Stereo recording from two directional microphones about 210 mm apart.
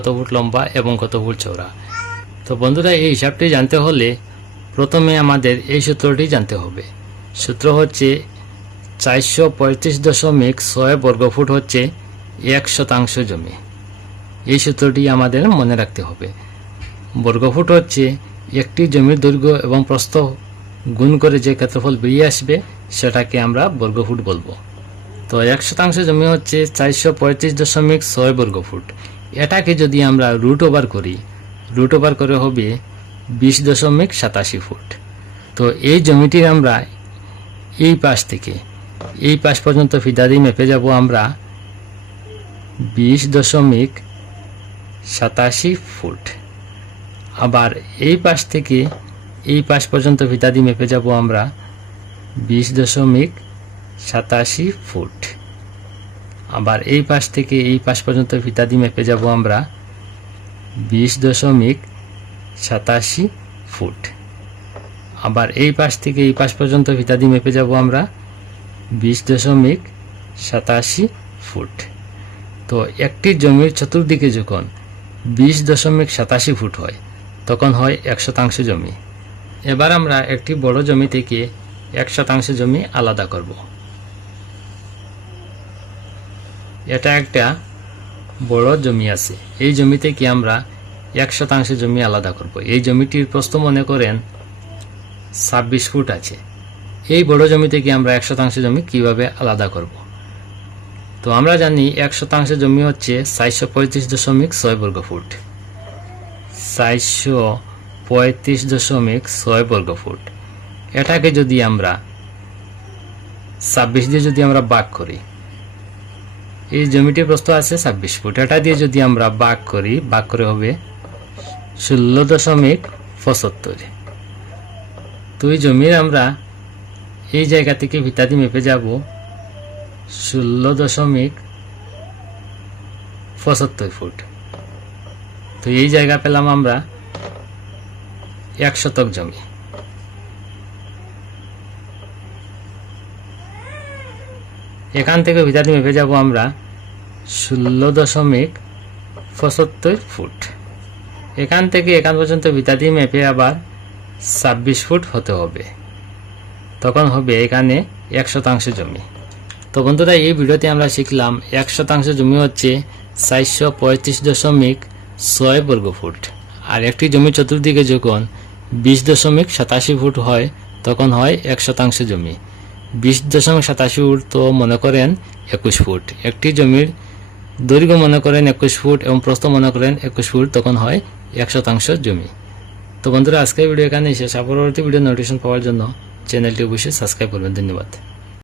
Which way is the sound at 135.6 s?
50° right (ahead or behind).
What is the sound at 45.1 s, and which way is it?
Speech, 50° right (ahead or behind).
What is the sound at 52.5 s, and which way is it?
Speech, 50° right (ahead or behind).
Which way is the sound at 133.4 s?
55° right (ahead or behind).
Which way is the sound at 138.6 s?
55° right (ahead or behind).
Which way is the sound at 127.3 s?
55° right (ahead or behind).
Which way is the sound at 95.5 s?
55° right (ahead or behind).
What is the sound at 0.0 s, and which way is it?
Speech, 40° right (ahead or behind).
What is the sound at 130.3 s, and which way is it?
Speech, 50° right (ahead or behind).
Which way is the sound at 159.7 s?
40° right (ahead or behind).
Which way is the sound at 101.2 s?
50° right (ahead or behind).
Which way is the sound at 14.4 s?
50° right (ahead or behind).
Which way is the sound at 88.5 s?
50° right (ahead or behind).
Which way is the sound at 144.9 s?
50° right (ahead or behind).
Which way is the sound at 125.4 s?
55° right (ahead or behind).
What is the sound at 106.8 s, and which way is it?
Speech, 50° right (ahead or behind).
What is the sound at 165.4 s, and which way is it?
Speech, 40° right (ahead or behind).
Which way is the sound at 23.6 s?
45° right (ahead or behind).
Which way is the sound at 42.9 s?
50° right (ahead or behind).